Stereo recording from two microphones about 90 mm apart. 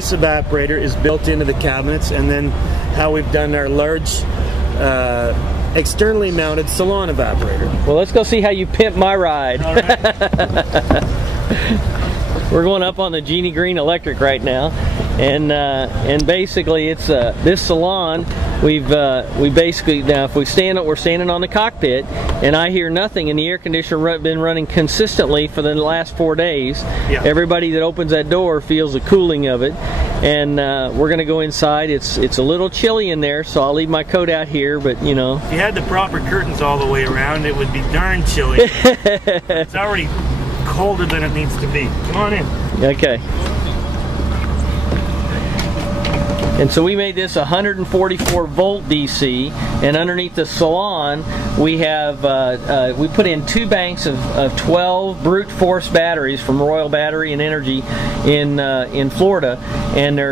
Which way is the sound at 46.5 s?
25° right (ahead or behind).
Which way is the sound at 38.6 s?
30° right (ahead or behind).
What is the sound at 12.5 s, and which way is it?
Speech, 35° right (ahead or behind).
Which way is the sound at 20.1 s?
30° right (ahead or behind).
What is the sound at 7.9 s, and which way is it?
Speech, 20° right (ahead or behind).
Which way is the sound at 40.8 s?
5° left (ahead or behind).